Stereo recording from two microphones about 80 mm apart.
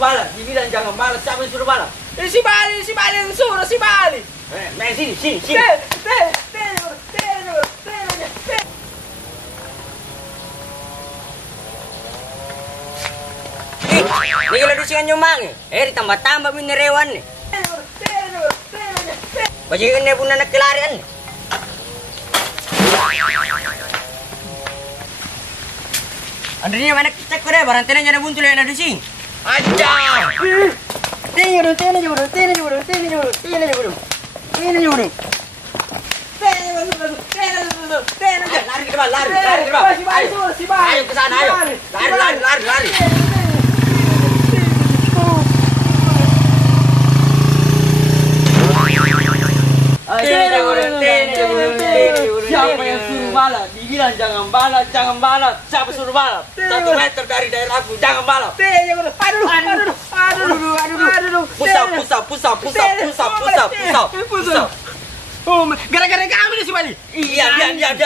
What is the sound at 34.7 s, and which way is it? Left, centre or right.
Walk, centre.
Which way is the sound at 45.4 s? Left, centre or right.
Centre.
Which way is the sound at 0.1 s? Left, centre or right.
Centre.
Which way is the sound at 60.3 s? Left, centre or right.
Centre.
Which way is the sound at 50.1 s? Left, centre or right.
Centre.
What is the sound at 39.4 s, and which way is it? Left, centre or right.
A man's voice, centre.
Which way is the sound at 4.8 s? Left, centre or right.
Centre.